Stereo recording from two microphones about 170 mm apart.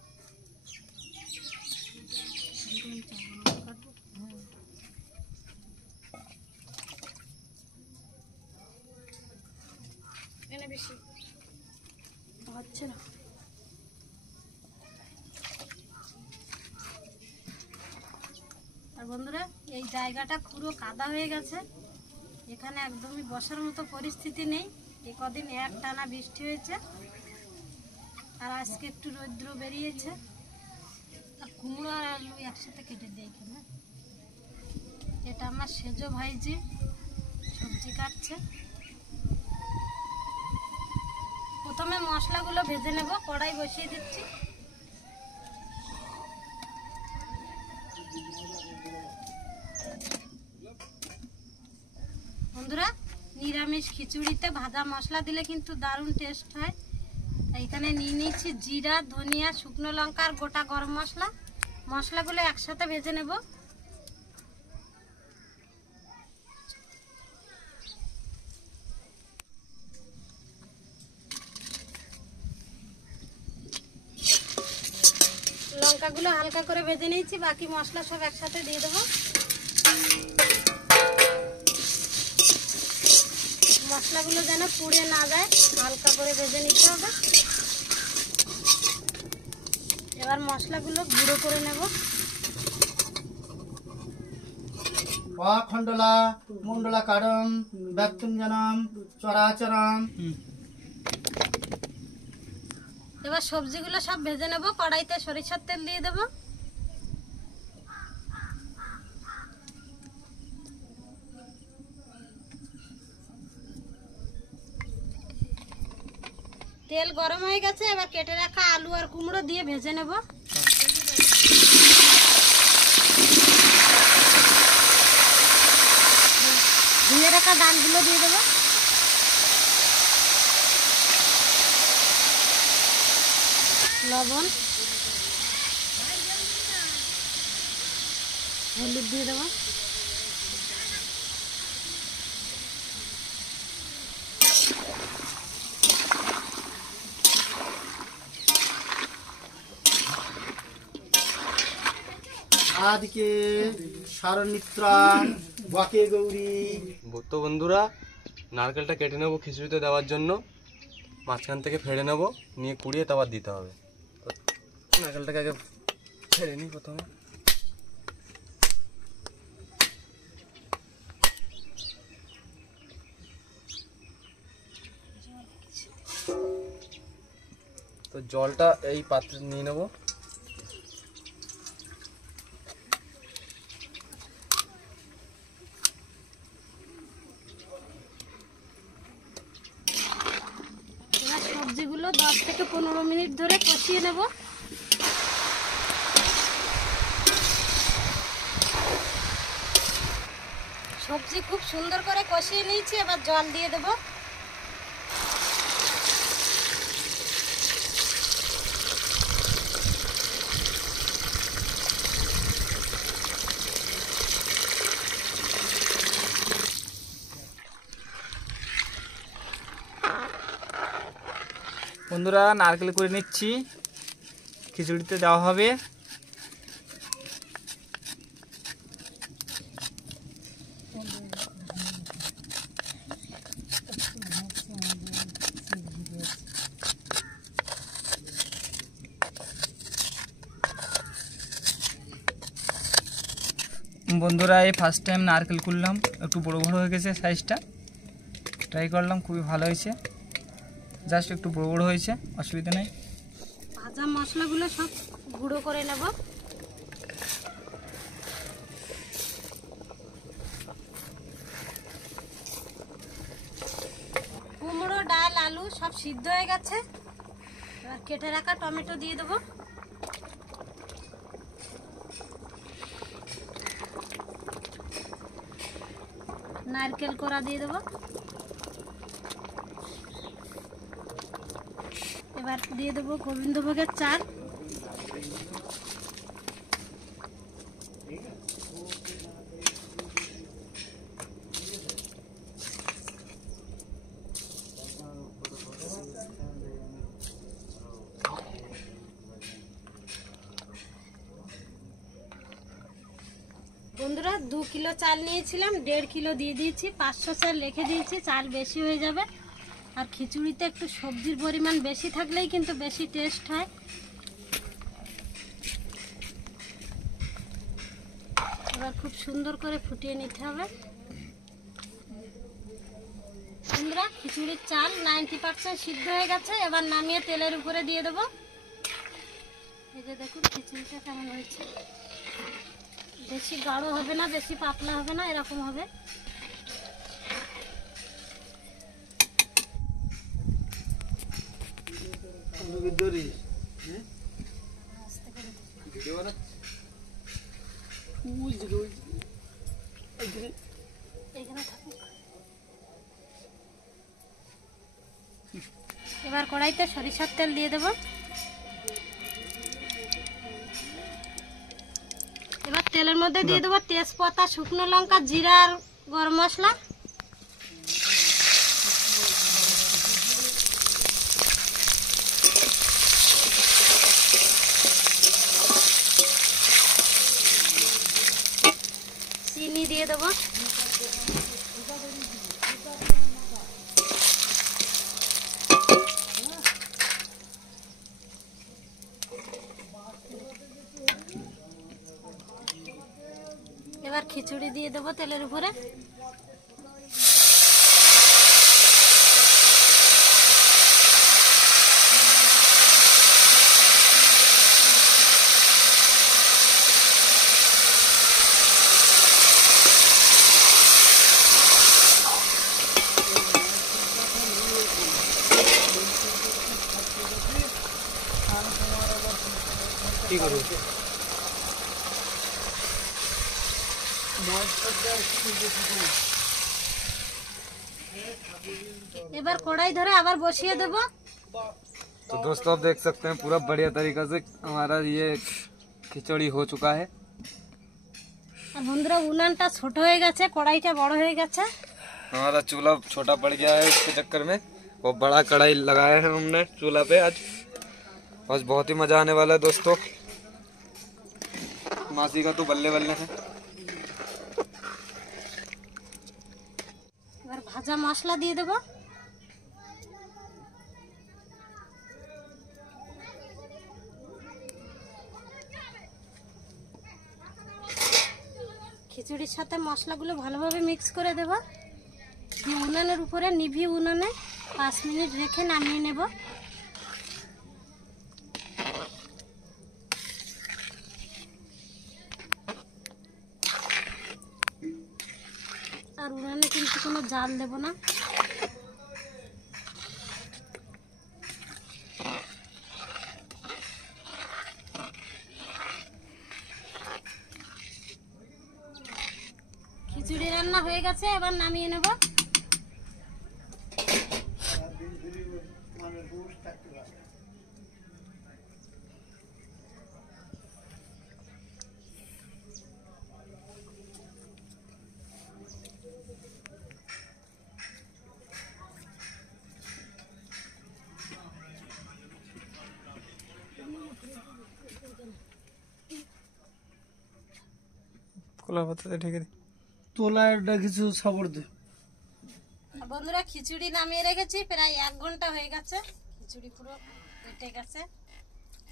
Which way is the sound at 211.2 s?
Centre (ahead or behind).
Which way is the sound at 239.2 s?
25° right (ahead or behind).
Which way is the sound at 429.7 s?
10° right (ahead or behind).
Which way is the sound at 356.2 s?
10° right (ahead or behind).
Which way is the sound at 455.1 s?
45° right (ahead or behind).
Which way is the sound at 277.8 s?
15° right (ahead or behind).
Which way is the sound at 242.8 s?
15° right (ahead or behind).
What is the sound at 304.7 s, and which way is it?
A woman's voice, 35° right (ahead or behind).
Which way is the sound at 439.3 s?
5° left (ahead or behind).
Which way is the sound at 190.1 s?
25° right (ahead or behind).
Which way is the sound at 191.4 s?
40° right (ahead or behind).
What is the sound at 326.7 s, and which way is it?
Speech, 30° right (ahead or behind).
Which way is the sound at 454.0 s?
30° right (ahead or behind).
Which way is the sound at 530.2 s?
60° right (ahead or behind).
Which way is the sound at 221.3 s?
15° left (ahead or behind).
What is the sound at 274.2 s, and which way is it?
Liquid, 25° right (ahead or behind).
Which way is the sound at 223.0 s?
Centre (ahead or behind).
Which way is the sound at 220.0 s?
5° right (ahead or behind).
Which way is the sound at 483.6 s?
25° right (ahead or behind).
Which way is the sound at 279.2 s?
30° right (ahead or behind).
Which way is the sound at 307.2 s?
15° right (ahead or behind).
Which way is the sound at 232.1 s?
10° right (ahead or behind).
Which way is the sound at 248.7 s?
Centre (ahead or behind).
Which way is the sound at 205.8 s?
5° right (ahead or behind).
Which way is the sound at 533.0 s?
20° right (ahead or behind).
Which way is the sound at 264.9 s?
30° right (ahead or behind).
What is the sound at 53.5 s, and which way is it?
Speech, 5° left (ahead or behind).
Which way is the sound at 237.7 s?
10° right (ahead or behind).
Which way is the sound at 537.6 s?
20° right (ahead or behind).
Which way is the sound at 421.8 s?
20° right (ahead or behind).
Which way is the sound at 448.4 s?
30° right (ahead or behind).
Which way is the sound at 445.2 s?
30° right (ahead or behind).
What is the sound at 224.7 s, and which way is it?
Speech, centre (ahead or behind).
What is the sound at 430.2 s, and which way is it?
A woman's voice, 15° left (ahead or behind).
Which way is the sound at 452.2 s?
45° right (ahead or behind).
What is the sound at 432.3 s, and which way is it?
Speech, 30° right (ahead or behind).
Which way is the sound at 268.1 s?
25° right (ahead or behind).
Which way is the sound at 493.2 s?
Centre (ahead or behind).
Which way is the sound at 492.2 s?
Centre (ahead or behind).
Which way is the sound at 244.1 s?
10° left (ahead or behind).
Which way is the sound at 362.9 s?
15° right (ahead or behind).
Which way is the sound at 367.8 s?
Centre (ahead or behind).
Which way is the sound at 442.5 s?
25° right (ahead or behind).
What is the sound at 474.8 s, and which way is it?
Speech, 10° right (ahead or behind).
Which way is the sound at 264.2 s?
Centre (ahead or behind).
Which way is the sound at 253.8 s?
25° right (ahead or behind).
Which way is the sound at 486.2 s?
10° right (ahead or behind).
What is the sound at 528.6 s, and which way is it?
Speech, 5° right (ahead or behind).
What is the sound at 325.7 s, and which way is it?
Speech, centre (ahead or behind).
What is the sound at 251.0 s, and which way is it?
Speech, centre (ahead or behind).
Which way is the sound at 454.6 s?
10° right (ahead or behind).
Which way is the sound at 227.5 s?
Centre (ahead or behind).